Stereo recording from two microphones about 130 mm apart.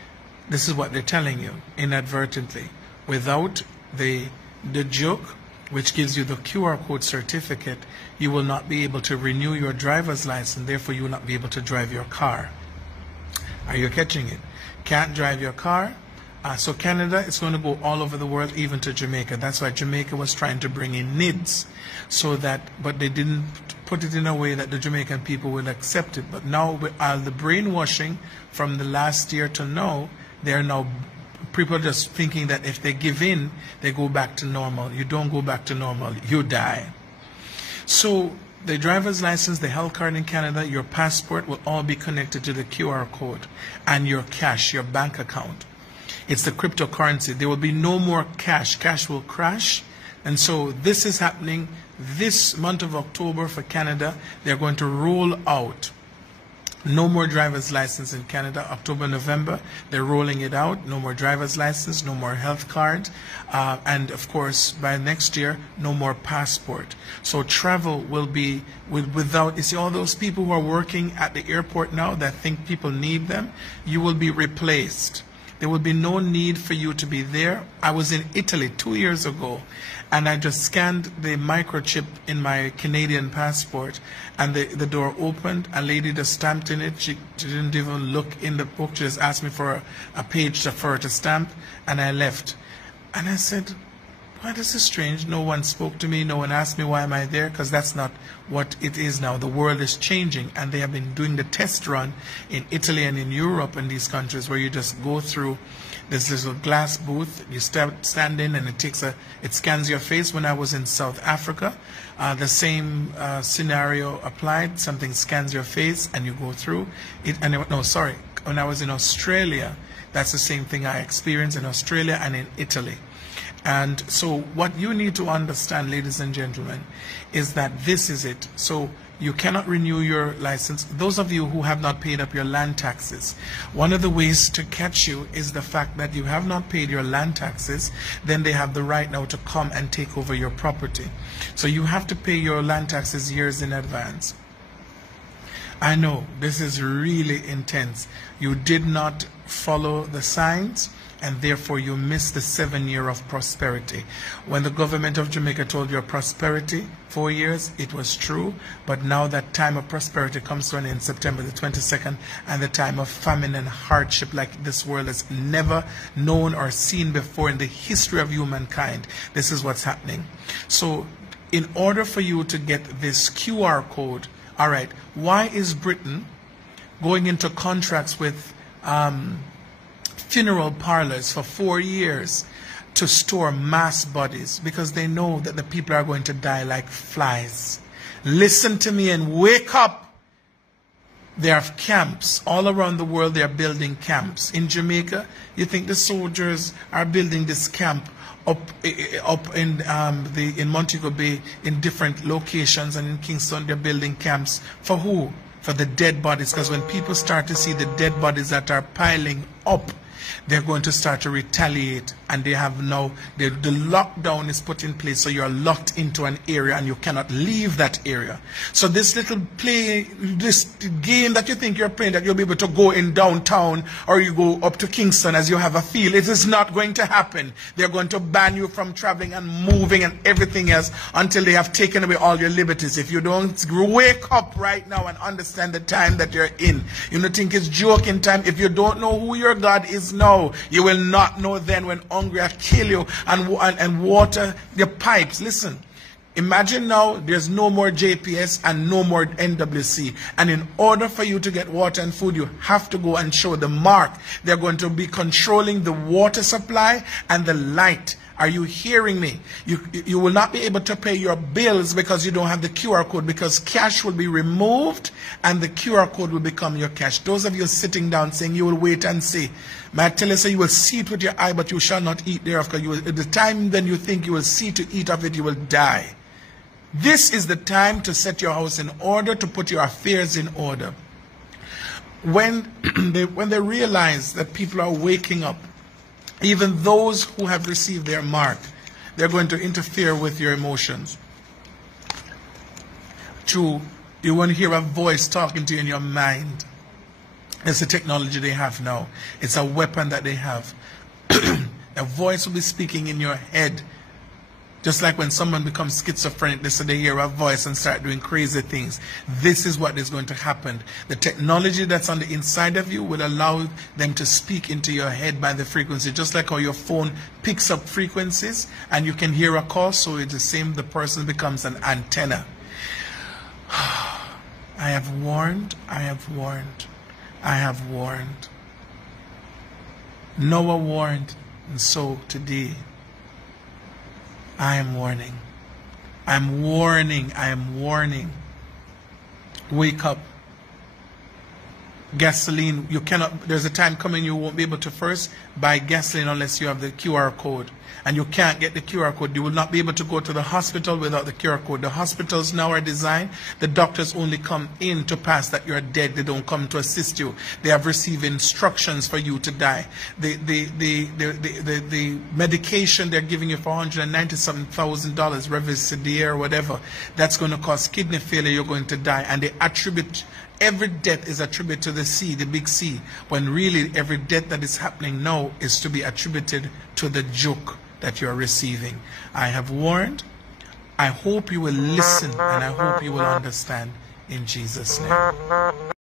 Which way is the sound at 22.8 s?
5° right (ahead or behind).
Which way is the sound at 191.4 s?
10° right (ahead or behind).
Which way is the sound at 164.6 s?
15° right (ahead or behind).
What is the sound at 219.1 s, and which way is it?
A man's voice, 10° right (ahead or behind).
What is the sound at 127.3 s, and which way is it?
Speech, 5° right (ahead or behind).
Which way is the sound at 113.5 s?
5° right (ahead or behind).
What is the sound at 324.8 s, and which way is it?
Speech, centre (ahead or behind).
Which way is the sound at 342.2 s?
10° right (ahead or behind).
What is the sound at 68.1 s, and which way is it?
A man's voice, 5° right (ahead or behind).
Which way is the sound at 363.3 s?
10° right (ahead or behind).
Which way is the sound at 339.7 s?
5° right (ahead or behind).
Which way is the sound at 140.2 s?
5° right (ahead or behind).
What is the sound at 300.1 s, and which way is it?
A man's voice, 5° right (ahead or behind).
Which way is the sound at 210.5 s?
15° right (ahead or behind).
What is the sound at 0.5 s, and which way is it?
Speech, 5° right (ahead or behind).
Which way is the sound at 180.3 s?
10° right (ahead or behind).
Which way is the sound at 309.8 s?
15° right (ahead or behind).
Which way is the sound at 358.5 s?
5° left (ahead or behind).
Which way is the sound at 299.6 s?
15° right (ahead or behind).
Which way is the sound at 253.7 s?
15° right (ahead or behind).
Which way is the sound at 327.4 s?
Centre (ahead or behind).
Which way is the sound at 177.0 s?
15° right (ahead or behind).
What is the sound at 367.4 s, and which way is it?
A man's voice, 10° right (ahead or behind).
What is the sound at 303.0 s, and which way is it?
A man's voice, 15° right (ahead or behind).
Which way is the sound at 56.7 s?
5° right (ahead or behind).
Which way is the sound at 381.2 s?
15° right (ahead or behind).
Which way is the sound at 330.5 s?
10° right (ahead or behind).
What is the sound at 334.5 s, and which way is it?
A man's voice, 5° right (ahead or behind).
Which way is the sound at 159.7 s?
5° right (ahead or behind).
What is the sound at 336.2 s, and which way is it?
A man's voice, 5° right (ahead or behind).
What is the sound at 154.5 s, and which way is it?
A man's voice, 15° right (ahead or behind).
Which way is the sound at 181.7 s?
15° right (ahead or behind).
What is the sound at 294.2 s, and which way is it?
A man's voice, 10° right (ahead or behind).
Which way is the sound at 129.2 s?
5° right (ahead or behind).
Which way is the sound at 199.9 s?
Centre (ahead or behind).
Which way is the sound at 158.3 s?
5° right (ahead or behind).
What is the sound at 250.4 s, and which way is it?
A man's voice, 15° right (ahead or behind).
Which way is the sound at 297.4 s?
10° right (ahead or behind).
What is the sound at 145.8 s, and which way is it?
A man's voice, 10° right (ahead or behind).